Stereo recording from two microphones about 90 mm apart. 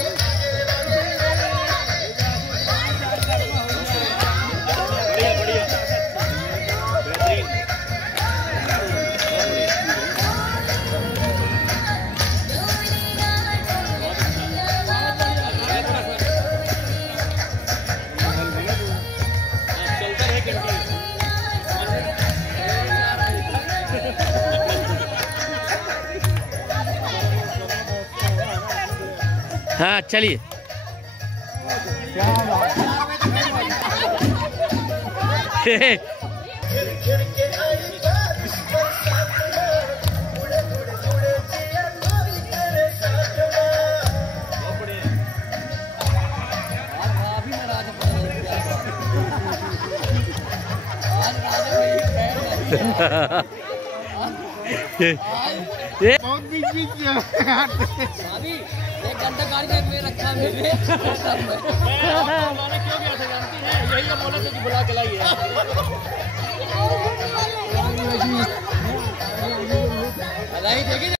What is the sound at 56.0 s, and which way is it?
Speech, 15° right (ahead or behind).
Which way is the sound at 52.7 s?
30° right (ahead or behind).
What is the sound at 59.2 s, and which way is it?
Speech, 90° right.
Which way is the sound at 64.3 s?
60° right (ahead or behind).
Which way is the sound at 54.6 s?
10° right (ahead or behind).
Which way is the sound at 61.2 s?
65° right (ahead or behind).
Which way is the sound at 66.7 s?
40° right (ahead or behind).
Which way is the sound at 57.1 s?
50° right (ahead or behind).